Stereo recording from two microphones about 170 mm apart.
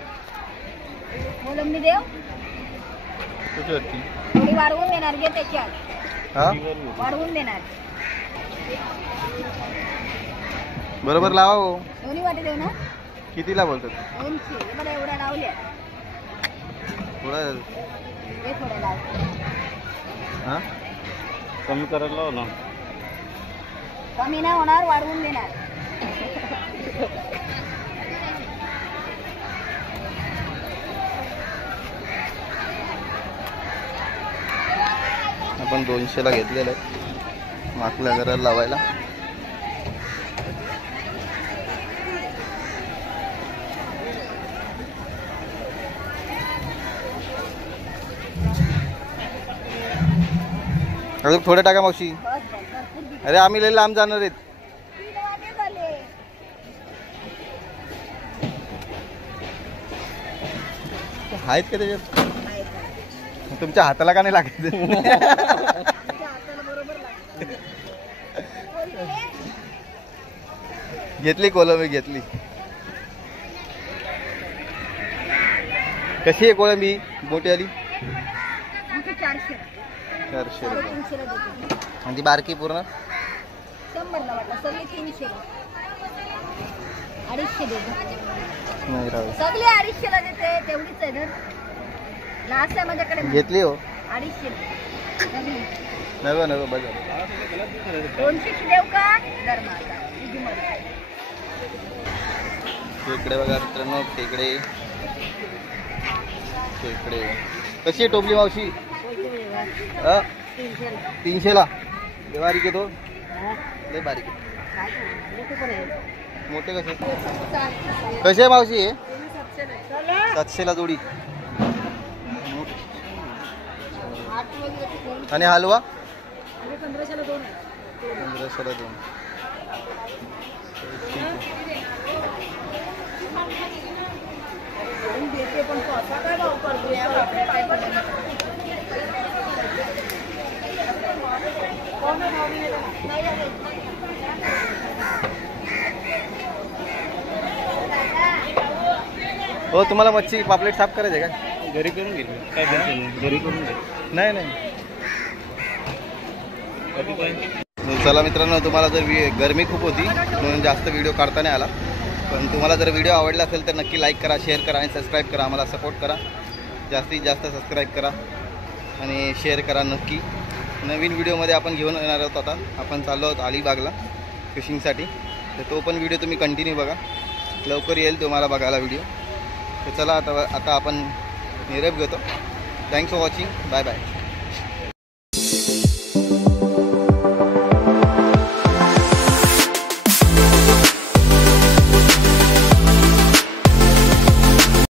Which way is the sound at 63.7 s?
Centre (ahead or behind).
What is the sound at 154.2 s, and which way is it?
Speech, 5° right (ahead or behind).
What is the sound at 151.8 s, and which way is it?
Speech, 70° right (ahead or behind).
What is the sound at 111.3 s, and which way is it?
Speech, 10° right (ahead or behind).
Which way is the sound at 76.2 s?
10° right (ahead or behind).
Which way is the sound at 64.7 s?
25° left (ahead or behind).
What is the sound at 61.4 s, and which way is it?
A man's voice, centre (ahead or behind).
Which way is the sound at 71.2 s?
5° right (ahead or behind).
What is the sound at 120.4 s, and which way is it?
Speech, centre (ahead or behind).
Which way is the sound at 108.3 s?
Centre (ahead or behind).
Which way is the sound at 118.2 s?
30° right (ahead or behind).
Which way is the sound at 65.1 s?
Centre (ahead or behind).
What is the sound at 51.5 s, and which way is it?
Speech, 15° right (ahead or behind).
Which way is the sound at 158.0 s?
5° right (ahead or behind).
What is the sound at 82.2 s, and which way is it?
Speech, 5° right (ahead or behind).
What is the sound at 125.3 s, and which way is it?
Speech, 15° right (ahead or behind).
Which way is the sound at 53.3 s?
15° right (ahead or behind).